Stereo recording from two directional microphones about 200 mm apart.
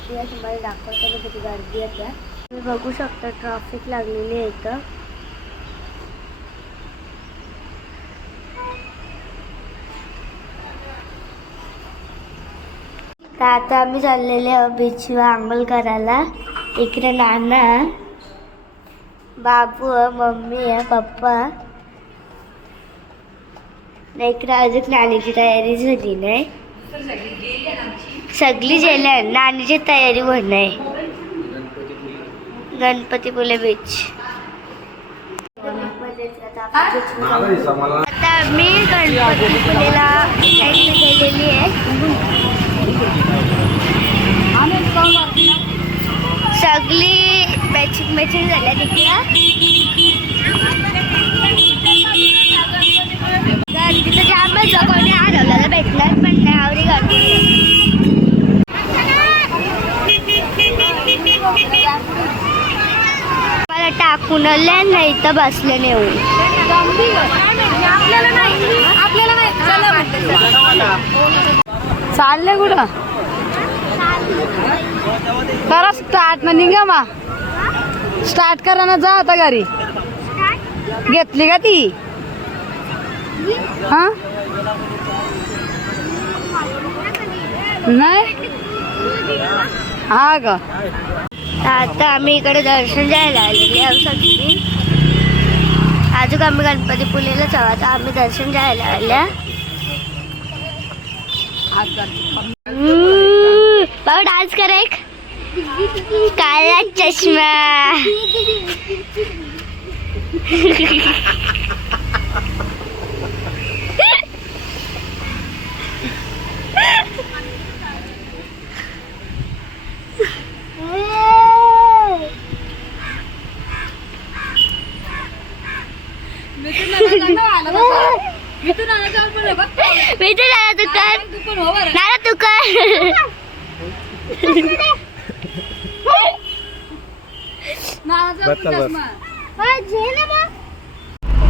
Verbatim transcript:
तुम्हाला दाखवताना किती गर्दी आहे. तुम्ही बघू शकता ट्रॅफिक लागलेली आहे इथं. तर आता आम्ही चाललेले आहोत बीचवर आंघोळ करायला. इकडे नाना, बाबू, मम्मी आहे, पप्पा. इकडे अजून नानीची तयारी झाली नाही. सगळी गेल्या. नानीची तयारी होत आहे. गणपतीपुळे बीच. आता मी गणपतीपुळेला गेलेली आहे. सगळी मॅचिंग मॅचिंग झाल्या तिकडं. तिथं जामच कोणी हरवल्याला भेटणार पण नाही. आवडी गर्दी. मला टाकून नाही इथं बसले नेऊ. चालले कुठं करा स्टार्ट ना. निघा मा स्टार्ट करा ना. जा आता घरी. घेतली का ती? हा नाही हा ग. आता आम्ही इकडे दर्शन जायला आलेले आहोत सगळी. अजून आम्ही गणपतीपुळेला जाऊ. आता आम्ही दर्शन जायला आल्या. बाबा डान्स करा एक. काला चष्मा. तू कर ना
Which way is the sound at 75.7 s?
10° right (ahead or behind).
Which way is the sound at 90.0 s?
10° right (ahead or behind).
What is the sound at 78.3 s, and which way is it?
Speech, 20° right (ahead or behind).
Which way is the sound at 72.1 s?
10° left (ahead or behind).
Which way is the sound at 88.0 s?
25° right (ahead or behind).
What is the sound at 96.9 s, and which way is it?
Speech, 20° right (ahead or behind).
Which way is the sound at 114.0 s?
20° left (ahead or behind).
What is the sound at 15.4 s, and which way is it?
A woman's voice, centre (ahead or behind).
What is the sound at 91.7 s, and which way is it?
Speech, 30° left (ahead or behind).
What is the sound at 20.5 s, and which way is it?
Speech, 20° left (ahead or behind).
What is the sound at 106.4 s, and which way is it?
A child's voice, centre (ahead or behind).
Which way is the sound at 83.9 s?
10° right (ahead or behind).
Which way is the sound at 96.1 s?
Centre (ahead or behind).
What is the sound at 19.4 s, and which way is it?
Speech, 10° right (ahead or behind).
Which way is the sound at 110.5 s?
Centre (ahead or behind).